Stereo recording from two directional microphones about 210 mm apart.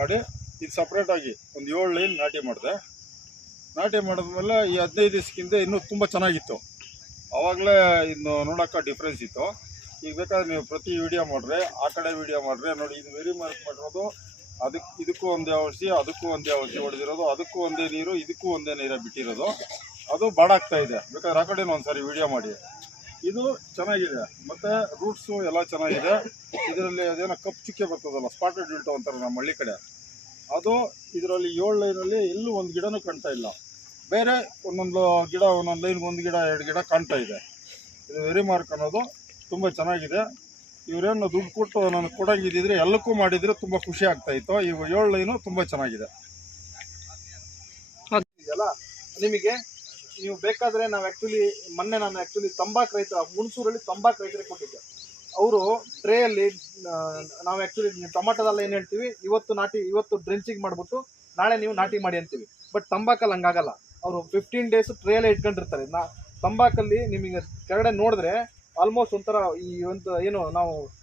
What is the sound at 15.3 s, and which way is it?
Speech, 30° right (ahead or behind).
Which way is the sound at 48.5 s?
Centre (ahead or behind).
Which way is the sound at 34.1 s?
30° right (ahead or behind).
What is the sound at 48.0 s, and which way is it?
Snake, 5° left (ahead or behind).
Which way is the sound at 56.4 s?
Centre (ahead or behind).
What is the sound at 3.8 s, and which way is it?
Speech, 30° right (ahead or behind).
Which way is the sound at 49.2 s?
15° right (ahead or behind).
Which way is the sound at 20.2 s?
30° right (ahead or behind).